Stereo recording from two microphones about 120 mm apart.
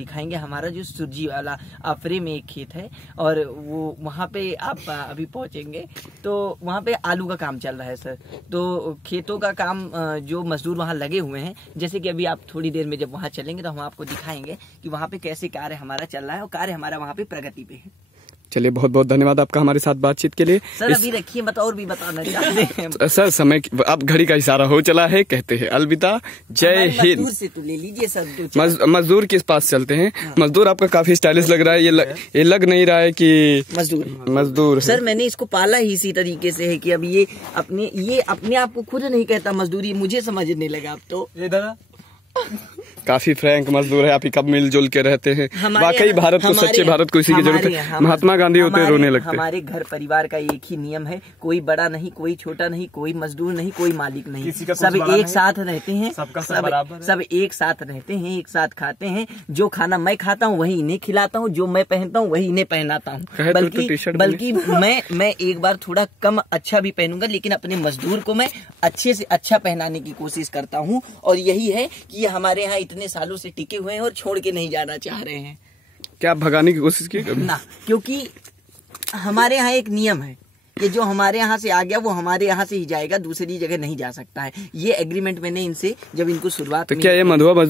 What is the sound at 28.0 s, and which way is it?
Speech, 90° right.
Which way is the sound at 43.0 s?
10° left (ahead or behind).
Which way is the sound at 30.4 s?
5° right (ahead or behind).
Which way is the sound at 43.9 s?
35° left (ahead or behind).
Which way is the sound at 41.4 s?
10° right (ahead or behind).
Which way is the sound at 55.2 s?
30° left (ahead or behind).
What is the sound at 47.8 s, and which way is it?
Speech, 20° left (ahead or behind).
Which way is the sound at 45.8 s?
40° left (ahead or behind).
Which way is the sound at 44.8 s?
10° left (ahead or behind).